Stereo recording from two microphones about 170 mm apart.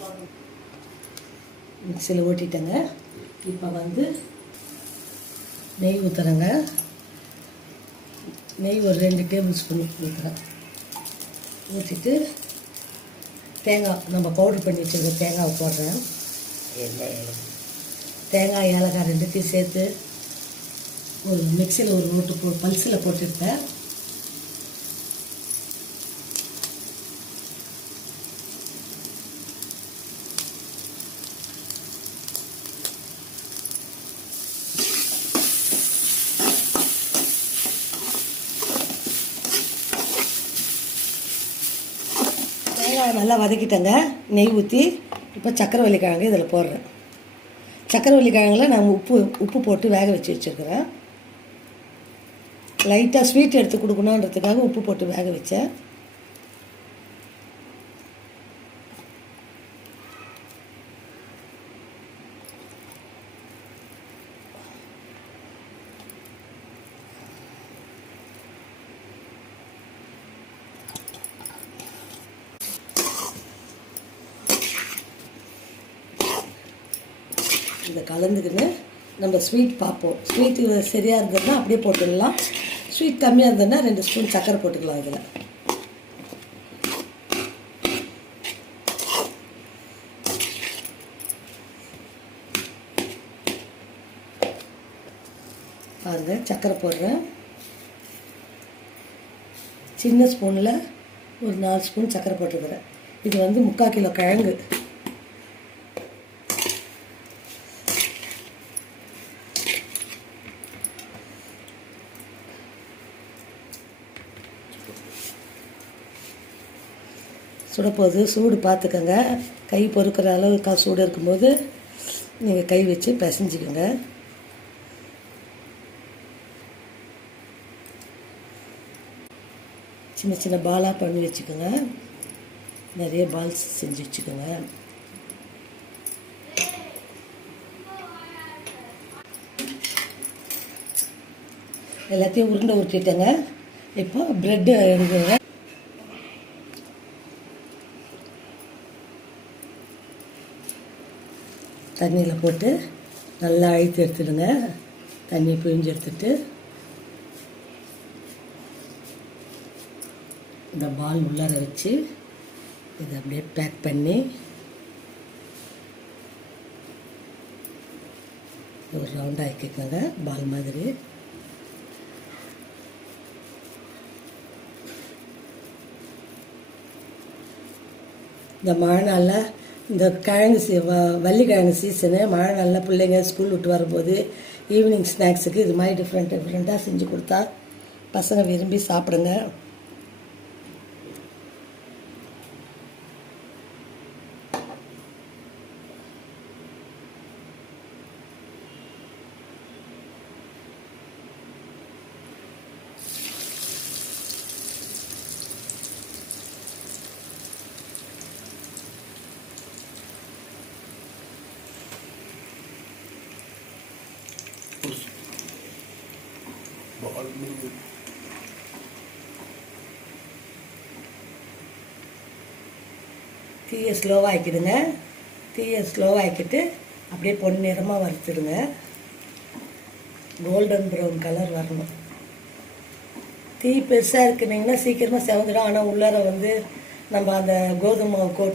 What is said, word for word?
மிக்சியில் ஓட்டிட்டேங்க. இப்போ வந்து நெய் ஊற்றுறேங்க. நெய் ஒரு ரெண்டு டேபிள் ஸ்பூன் ஊற்றுறேன். ஊற்றிட்டு தேங்காய் நம்ம பவுட்ரு பண்ணி வச்சுருக்க தேங்காவை போடுறேன். தேங்காய் ஏலக்காய் ரெண்டுத்தையும் சேர்த்து ஒரு மிக்சியில் ஒரு ஓட்டு போ பல்சில் போட்டுருப்பேன். தேங்காய் நல்லா வதக்கிட்டேங்க. நெய் ஊற்றி இப்போ சக்கரவள்ளி கிழங்கு இதில் போடுறேன். சக்கரவள்ளி கிழங்குல நான் உப்பு உப்பு போட்டு வேக வச்சு வச்சுருக்கிறேன். லைட்டாக ஸ்வீட் எடுத்து கொடுக்கணுன்றதுக்காக உப்பு போட்டு வேக வச்சேன். இதை கலந்துக்கின்னு நம்ம ஸ்வீட் பார்ப்போம். ஸ்வீட்டு சரியாக இருந்ததுன்னா அப்படியே போட்டுடலாம். ஸ்வீட் கம்மியாக இருந்ததுன்னா ரெண்டு ஸ்பூன் சக்கரை போட்டுக்கலாம். இதில் பாருங்க, சக்கரை போடுறேன். சின்ன ஸ்பூனில் ஒரு நாலு ஸ்பூன் சக்கரை போட்டுக்கிறேன். இது வந்து முக்கால் கிலோ கிழங்கு. சுடப்போது சூடு பார்த்துக்கோங்க. கை பொறுக்கிற அளவுக்கு சூடு இருக்கும்போது நீங்கள் கை வச்சு பிசைஞ்சிக்கோங்க. சின்ன சின்ன பாலாக பண்ணி வச்சுக்கோங்க. நிறைய பால்ஸ் செஞ்சு வச்சுக்கோங்க. எல்லாத்தையும் உருண்டை ஊற்றிட்டேங்க. இப்போ ப்ரெட்டு எடுக்குங்க. தண்ணியில் போட்டு நல்லா அழுத்தி எடுத்துடுங்க. தண்ணி பிழிஞ்சு எடுத்துட்டு இந்த பால் உள்ளார வச்சு இதை அப்படியே பேக் பண்ணி ஒரு ரவுண்டாக ஆக்கிக்கோங்க. பால் மாதிரி இந்த மழை நாளில் இந்த கிழங்கு சீ வள்ளி கிழங்கு சீசனு, மழை நல்லா பிள்ளைங்க ஸ்கூல் விட்டு வரும்போது ஈவினிங் ஸ்நாக்ஸுக்கு இது மாதிரி டிஃப்ரெண்ட் டிஃப்ரெண்ட்டாக செஞ்சு கொடுத்தா பசங்க விரும்பி சாப்பிடுங்க. தீயை ஸ்லோவாக ஆக்கிடுங்க. தீயை ஸ்லோவாக ஆக்கிட்டு அப்படியே பொன்னிறமாக வறுத்துடுங்க. கோல்டன் ப்ரௌன் கலர் வரணும். தீ பெருசாக இருக்குனீங்கன்னா சீக்கிரமாக செவந்துடும். ஆனால் உள்ளார வந்து நம்ம அந்த கோதுமை கோட்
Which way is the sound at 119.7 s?
55° left (ahead or behind).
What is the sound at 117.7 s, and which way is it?
Speech, 60° left (ahead or behind).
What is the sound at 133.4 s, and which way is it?
Speech, 55° left (ahead or behind).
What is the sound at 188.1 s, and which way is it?
Speech, 60° left (ahead or behind).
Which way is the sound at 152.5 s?
80° left.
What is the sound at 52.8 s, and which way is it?
Speech, 45° left (ahead or behind).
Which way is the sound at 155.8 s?
80° left.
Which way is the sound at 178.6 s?
75° left (ahead or behind).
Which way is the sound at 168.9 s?
75° left (ahead or behind).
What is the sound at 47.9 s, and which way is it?
Speech, 50° left (ahead or behind).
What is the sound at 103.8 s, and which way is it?
Speech, 70° left (ahead or behind).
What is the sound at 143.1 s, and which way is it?
A woman's voice, 50° left (ahead or behind).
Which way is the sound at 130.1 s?
55° left (ahead or behind).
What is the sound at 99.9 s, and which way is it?
Speech, 55° left (ahead or behind).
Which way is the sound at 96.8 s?
60° left (ahead or behind).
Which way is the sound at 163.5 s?
90° left.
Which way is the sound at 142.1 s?
50° left (ahead or behind).